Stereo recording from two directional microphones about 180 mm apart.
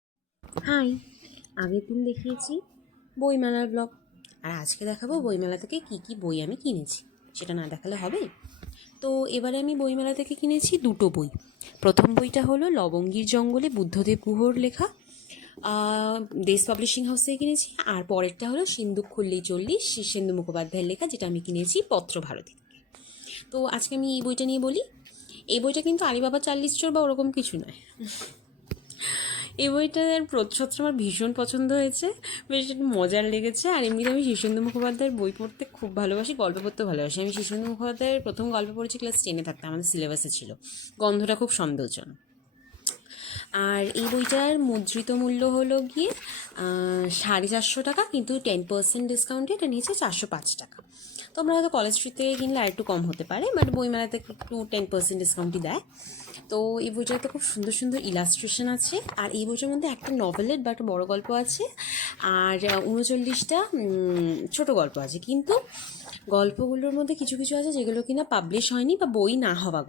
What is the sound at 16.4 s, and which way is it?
Speech, 40° left (ahead or behind).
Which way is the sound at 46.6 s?
45° left (ahead or behind).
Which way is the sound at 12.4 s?
55° left (ahead or behind).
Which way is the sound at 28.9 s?
25° left (ahead or behind).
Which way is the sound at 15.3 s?
40° left (ahead or behind).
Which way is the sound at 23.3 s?
30° left (ahead or behind).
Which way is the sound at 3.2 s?
40° left (ahead or behind).